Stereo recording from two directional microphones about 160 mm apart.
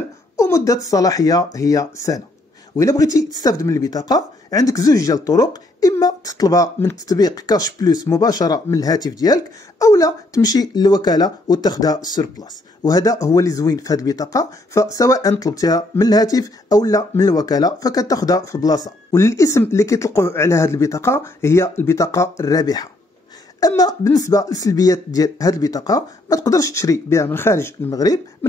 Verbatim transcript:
ومدة الصلاحية هي سنة. وإلا بغيتي تستافد من البطاقة عندك زوج ديال الطرق، إما تطلبها من تطبيق كاش بلوس مباشرة من الهاتف ديالك، أو لا تمشي للوكالة وتاخدها سور بلاص. وهذا هو اللي زوين في هذه البطاقة، فسواء طلبتها من الهاتف أو لا من الوكالة فكتاخدها في البلاصة. والاسم اللي كيطلقوه على هذه البطاقة هي البطاقة الرابحة. أما بالنسبة للسلبيات ديال هذه البطاقة، ما تقدرش تشري بها من خارج المغرب.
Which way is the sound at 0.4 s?
20° left (ahead or behind).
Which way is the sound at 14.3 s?
20° left (ahead or behind).